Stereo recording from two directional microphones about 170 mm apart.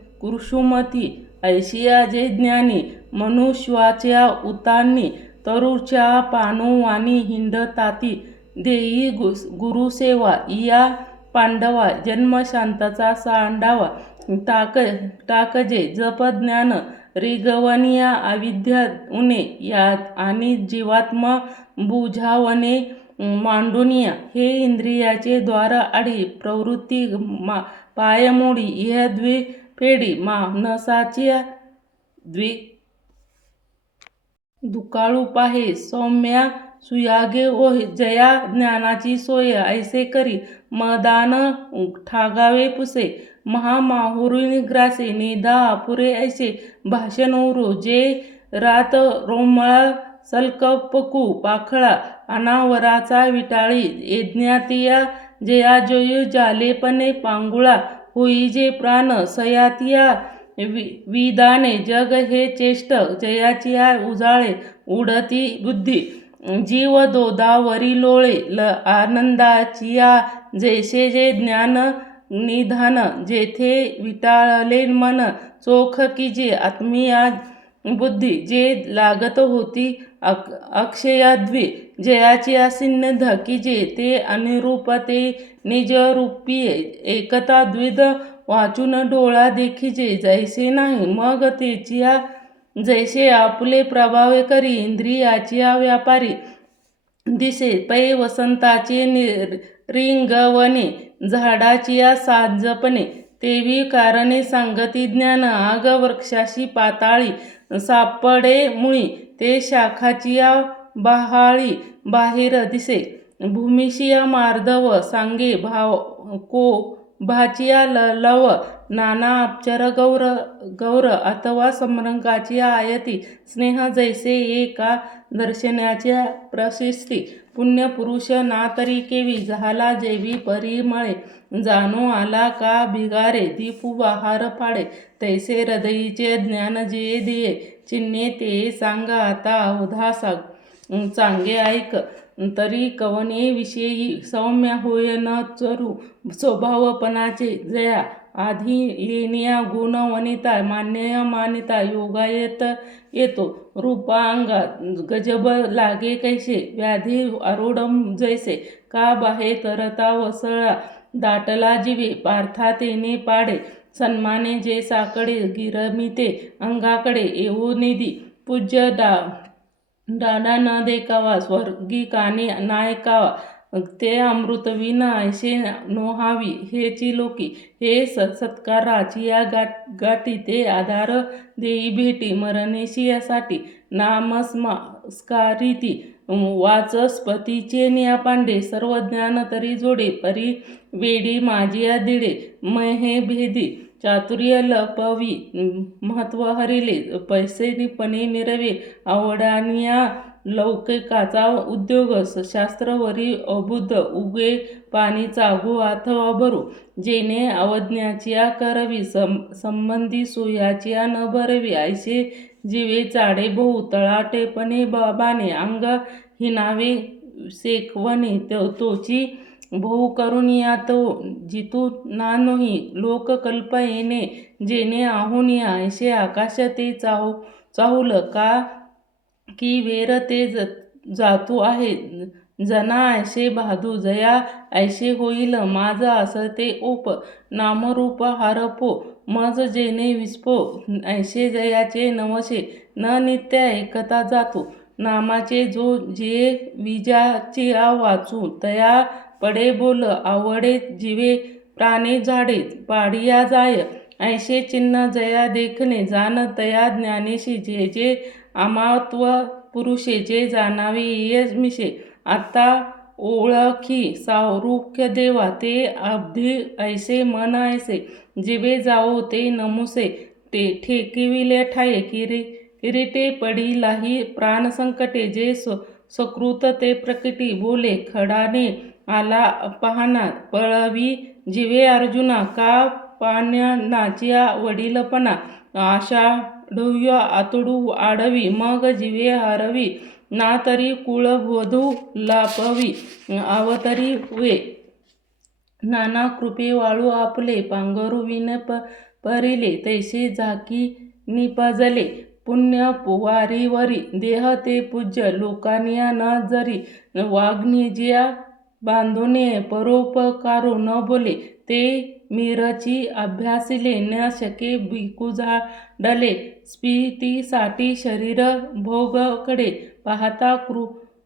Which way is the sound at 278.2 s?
50° right (ahead or behind).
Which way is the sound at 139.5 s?
50° right (ahead or behind).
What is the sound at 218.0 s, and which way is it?
Speech, 30° right (ahead or behind).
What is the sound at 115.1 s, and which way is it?
Speech, 45° right (ahead or behind).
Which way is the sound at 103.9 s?
45° right (ahead or behind).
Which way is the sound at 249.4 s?
40° right (ahead or behind).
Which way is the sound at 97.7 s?
45° right (ahead or behind).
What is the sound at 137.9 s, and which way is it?
Speech, 50° right (ahead or behind).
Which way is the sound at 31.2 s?
40° right (ahead or behind).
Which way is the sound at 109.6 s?
45° right (ahead or behind).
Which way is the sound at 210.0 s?
50° right (ahead or behind).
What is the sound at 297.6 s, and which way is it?
Speech, 40° right (ahead or behind).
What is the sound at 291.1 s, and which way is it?
Speech, 40° right (ahead or behind).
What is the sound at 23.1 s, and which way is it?
Speech, 35° right (ahead or behind).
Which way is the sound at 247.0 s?
25° right (ahead or behind).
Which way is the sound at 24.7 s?
45° right (ahead or behind).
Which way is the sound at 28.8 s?
20° right (ahead or behind).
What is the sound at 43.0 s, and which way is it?
Speech, 40° right (ahead or behind).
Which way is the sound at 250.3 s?
30° right (ahead or behind).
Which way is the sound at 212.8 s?
45° right (ahead or behind).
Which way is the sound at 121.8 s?
45° right (ahead or behind).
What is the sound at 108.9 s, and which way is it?
Speech, 45° right (ahead or behind).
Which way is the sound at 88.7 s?
40° right (ahead or behind).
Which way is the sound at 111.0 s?
45° right (ahead or behind).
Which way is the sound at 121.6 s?
25° right (ahead or behind).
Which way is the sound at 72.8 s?
45° right (ahead or behind).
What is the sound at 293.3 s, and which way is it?
Speech, 40° right (ahead or behind).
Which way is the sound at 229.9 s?
50° right (ahead or behind).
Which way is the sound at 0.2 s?
40° right (ahead or behind).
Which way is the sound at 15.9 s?
20° right (ahead or behind).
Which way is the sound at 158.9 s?
30° right (ahead or behind).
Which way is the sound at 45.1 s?
45° right (ahead or behind).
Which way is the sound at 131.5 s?
50° right (ahead or behind).